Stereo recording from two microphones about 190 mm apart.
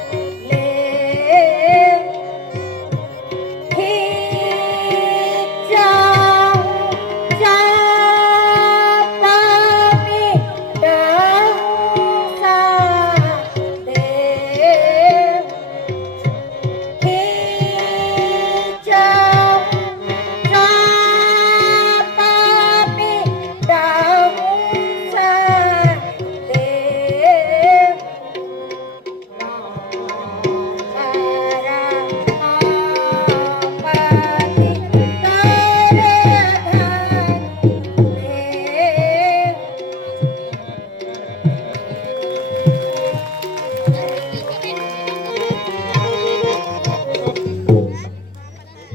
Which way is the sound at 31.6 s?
60° left (ahead or behind).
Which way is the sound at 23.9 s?
60° left (ahead or behind).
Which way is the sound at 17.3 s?
60° left (ahead or behind).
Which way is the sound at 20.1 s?
55° left (ahead or behind).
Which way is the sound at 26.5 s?
55° left (ahead or behind).